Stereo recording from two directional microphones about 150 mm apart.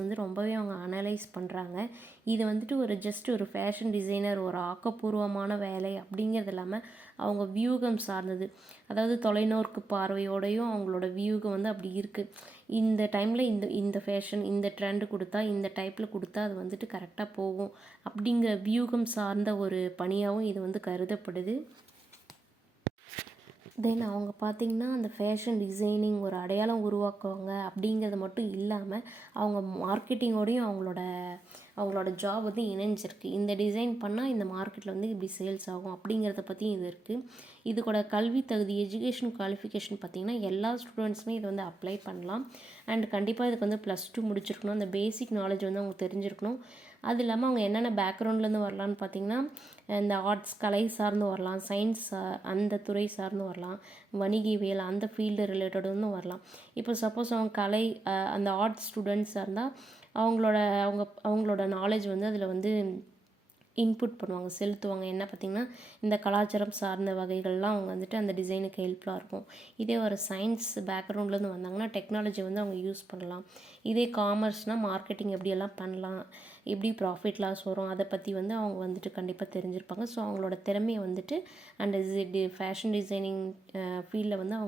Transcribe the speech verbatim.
வந்து ரொம்பவே அவங்க அனலைஸ் பண்ணுறாங்க. இது வந்துட்டு ஒரு ஜஸ்ட் ஒரு ஃபேஷன் டிசைனர் ஒரு ஆக்கப்பூர்வமான வேலை அப்படிங்கிறது இல்லாமல் அவங்க வியூகம் சார்ந்தது. அதாவது தொலைநோக்கு பார்வையோடையும் அவங்களோட வியூகம் வந்து அப்படி இருக்குது. இந்த டைமில் இந்த இந்த ஃபேஷன் இந்த ட்ரெண்டு கொடுத்தா இந்த டைப்பில் கொடுத்தா அது வந்துட்டு கரெக்டாக போகும் அப்படிங்கிற வியூகம் சார்ந்த ஒரு பணியாகவும் இது வந்து கருதப்படுது. தென் அவங்க பார்த்திங்கன்னா அந்த ஃபேஷன் டிசைனிங் ஒரு அடையாளம் உருவாக்குவாங்க அப்படிங்கிறது மட்டும் இல்லாமல் அவங்க மார்க்கெட்டிங்கோடையும் அவங்களோட அவங்களோட ஜாப் வந்து இணைஞ்சிருக்கு. இந்த டிசைன் பண்ணால் இந்த மார்க்கெட்டில் வந்து இப்படி சேல்ஸ் ஆகும் அப்படிங்கிறத பற்றி இது இருக்குது. இது கூட கல்வி தகுதி எஜுகேஷன் குவாலிஃபிகேஷன் பார்த்திங்கன்னா எல்லா ஸ்டூடெண்ட்ஸுமே இதை வந்து அப்ளை பண்ணலாம். அண்ட் கண்டிப்பாக இதுக்கு வந்து ப்ளஸ் டூ முடிச்சிருக்கணும். அந்த பேசிக் நாலேஜ் வந்து அவங்க தெரிஞ்சிருக்கணும். அது இல்லாமல் அவங்க என்னென்ன பேக்ரவுண்ட்லேருந்து வரலான்னு பார்த்திங்கன்னா இந்த ஆர்ட்ஸ் கலை சார்ந்து வரலாம், சயின்ஸ் அந்த துறை சார்ந்து வரலாம், வணிகவியல் அந்த ஃபீல்டு ரிலேட்டடும் வரலாம். இப்போ சப்போஸ் அவங்க கலை அந்த ஆர்ட்ஸ் ஸ்டூடெண்ட்ஸாக இருந்தால் அவங்களோட அவங்க அவங்களோட நாலேஜ் வந்து அதில் வந்து இன்புட் பண்ணுவாங்க, செலுத்துவாங்க. என்ன பார்த்திங்கன்னா இந்த கலாச்சாரம் சார்ந்த வகைகள்லாம் அவங்க வந்துட்டு அந்த டிசைனுக்கு ஹெல்ப்ஃபுல்லாக இருக்கும். இதே ஒரு சயின்ஸ் பேக்ரவுண்ட்லேருந்து வந்தாங்கன்னா டெக்னாலஜி வந்து அவங்க யூஸ் பண்ணலாம். இதே காமர்ஸ்னால் மார்க்கெட்டிங் எப்படியெல்லாம் பண்ணலாம், எப்படி ப்ராஃபிட் லாஸ் வரும் அதை பற்றி வந்து அவங்க வந்துட்டு கண்டிப்பாக தெரிஞ்சிருப்பாங்க. ஸோ அவங்களோட திறமையை வந்துட்டு அண்ட் இது ஃபேஷன் டிசைனிங் ஃபீல்டில் வந்து அவங்க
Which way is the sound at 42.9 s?
5° right (ahead or behind).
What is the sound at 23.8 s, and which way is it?
Speech, 15° right (ahead or behind).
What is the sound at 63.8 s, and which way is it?
Speech, 5° right (ahead or behind).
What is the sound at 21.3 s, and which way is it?
Speech, 10° right (ahead or behind).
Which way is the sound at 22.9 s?
65° right (ahead or behind).